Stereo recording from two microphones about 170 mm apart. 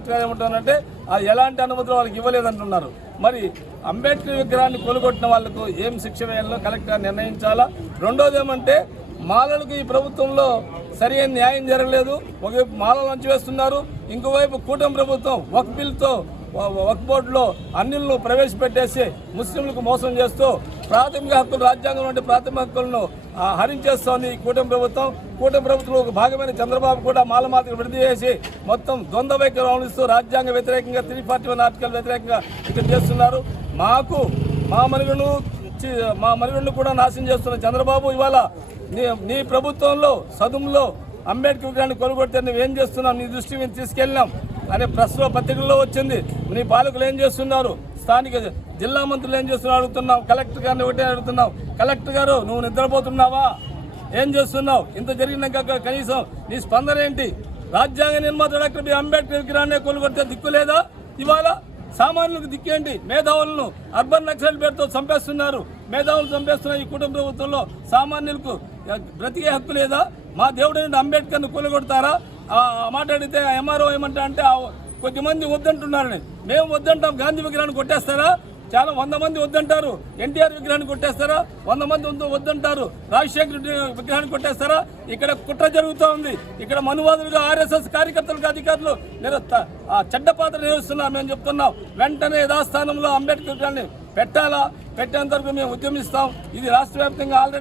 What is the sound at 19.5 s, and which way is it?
A man's voice, 20° right (ahead or behind).